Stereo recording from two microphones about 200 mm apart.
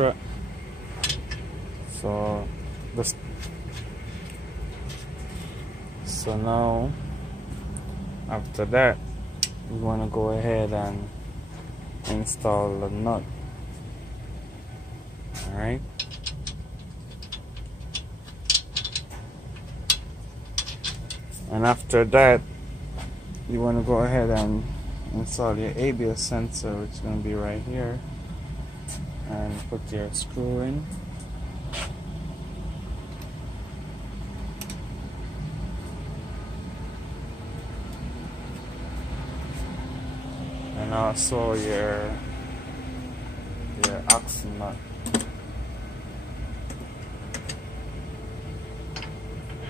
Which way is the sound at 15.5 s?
5° left (ahead or behind).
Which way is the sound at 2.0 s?
5° right (ahead or behind).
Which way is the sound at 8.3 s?
5° right (ahead or behind).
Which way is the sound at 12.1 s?
10° left (ahead or behind).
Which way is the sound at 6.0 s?
25° right (ahead or behind).